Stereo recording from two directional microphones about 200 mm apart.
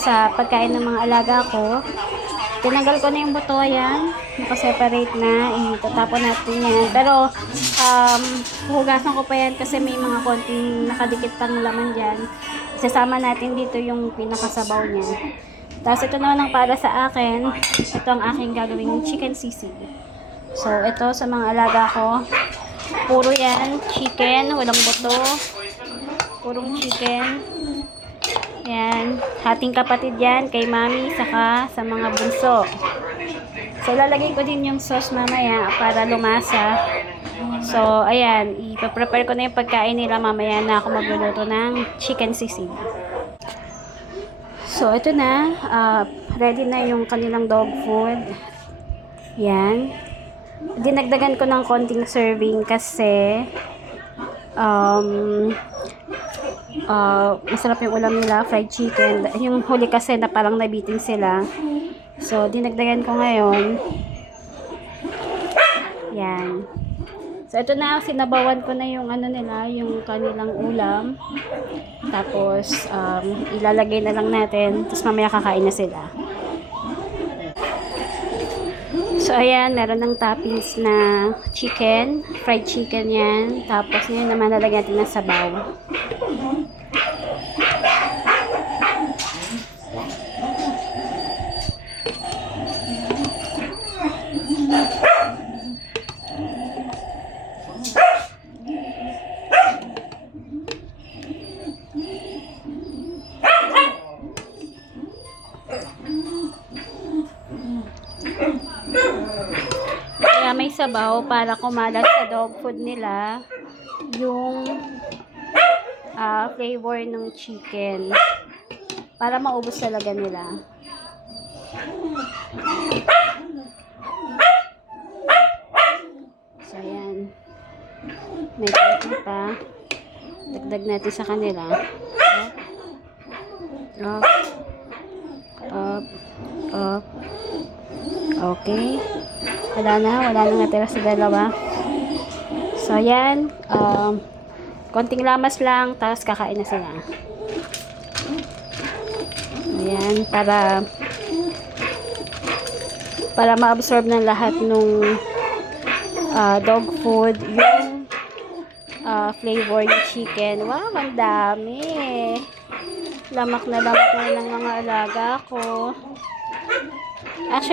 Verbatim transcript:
Sa pagkain ng mga alaga ko, tinanggal ko na yung buto, yan. Nakaseparate na. Itatapon natin yan. Pero, um, hugasan ko pa yan kasi may mga konting nakadikit pang laman dyan. Isasama natin dito yung pinakasabaw niya. Tapos ito naman ang para sa akin. Ito ang aking gagawing chicken sisig. So, ito sa mga alaga ko. Puro yan. Chicken. Walang buto. Purong chicken. Yan, hating kapatid yan kay mami saka sa mga bunso. So lalagay ko din yung sauce mamaya para lumasa. So ayan, ipaprepare ko na yung pagkain nila, mamaya na ako magluluto ng chicken sisig. So ito na, uh, ready na yung kanilang dog food. Yan, dinagdagan ko ng konting serving kasi um Uh, masarap yung ulam nila, fried chicken. Yung huli kasi na parang nabitin sila. So, dinagdagan ko ngayon. Yan. So, ito na, sinabawan ko na yung ano nila, yung kanilang ulam. Tapos, um, ilalagay na lang natin. Tapos, mamaya kakain na sila. So, ayan, meron ng toppings na chicken. Fried chicken yan. Tapos, yun naman nalagyan natin ng sabaw. Kaya may sabaw para kumalat sa dog food nila yung uh, flavor ng chicken para maubos talaga nila. So ayan, may konti pa, dagdag natin sa kanila. Up, up, up. Okay, wala na, wala na natira sa dalawa. So ayan, um, konting lamas lang, tapos kakain na sila. Ayan, para para ma-absorb ng lahat nung uh, dog food yung uh, flavor ng chicken. Wow, ang dami. Lamak na lamak na ng mga alaga ko. Actually,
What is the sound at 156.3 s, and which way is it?
A woman's voice, 10° left (ahead or behind).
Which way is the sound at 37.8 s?
5° right (ahead or behind).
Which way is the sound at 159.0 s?
10° left (ahead or behind).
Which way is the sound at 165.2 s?
Centre (ahead or behind).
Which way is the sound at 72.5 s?
20° right (ahead or behind).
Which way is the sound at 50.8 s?
15° right (ahead or behind).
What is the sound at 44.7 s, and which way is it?
A woman's voice, 20° right (ahead or behind).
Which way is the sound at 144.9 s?
Centre (ahead or behind).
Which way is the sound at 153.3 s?
10° left (ahead or behind).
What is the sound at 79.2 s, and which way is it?
A woman's voice, 5° right (ahead or behind).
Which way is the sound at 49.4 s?
15° right (ahead or behind).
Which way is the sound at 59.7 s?
5° left (ahead or behind).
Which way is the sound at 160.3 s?
Centre (ahead or behind).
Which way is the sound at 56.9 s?
20° right (ahead or behind).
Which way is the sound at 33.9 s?
15° right (ahead or behind).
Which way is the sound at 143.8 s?
20° left (ahead or behind).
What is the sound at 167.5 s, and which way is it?
A woman's voice, 5° left (ahead or behind).